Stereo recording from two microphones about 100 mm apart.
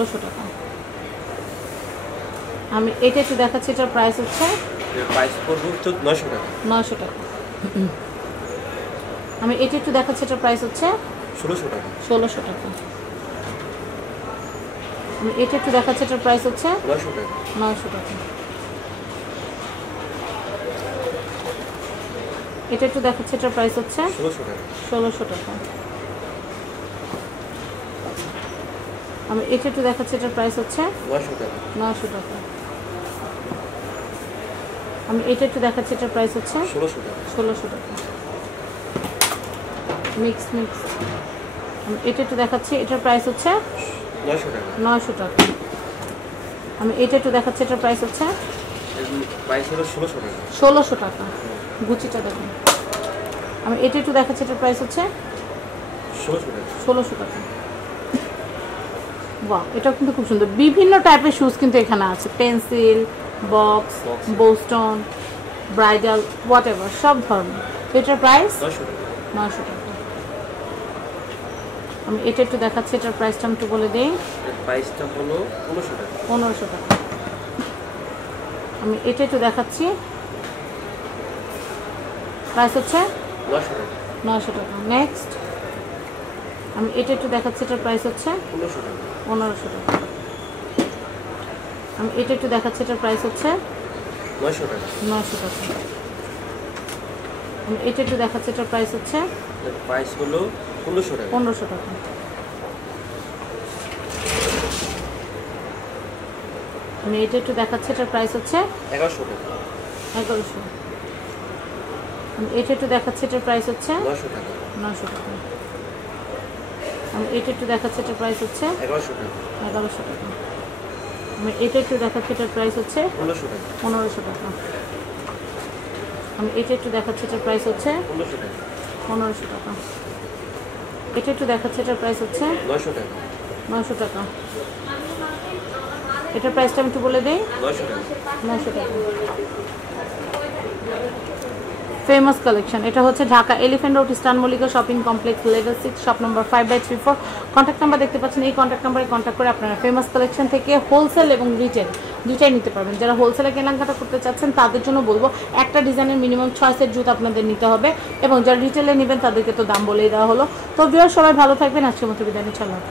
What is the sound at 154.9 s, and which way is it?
A woman's voice, 40° right (ahead or behind).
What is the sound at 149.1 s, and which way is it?
Speech, 20° right (ahead or behind).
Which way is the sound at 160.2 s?
35° right (ahead or behind).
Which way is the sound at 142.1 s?
10° right (ahead or behind).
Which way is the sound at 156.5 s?
55° right (ahead or behind).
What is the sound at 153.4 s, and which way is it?
A woman's voice, 15° right (ahead or behind).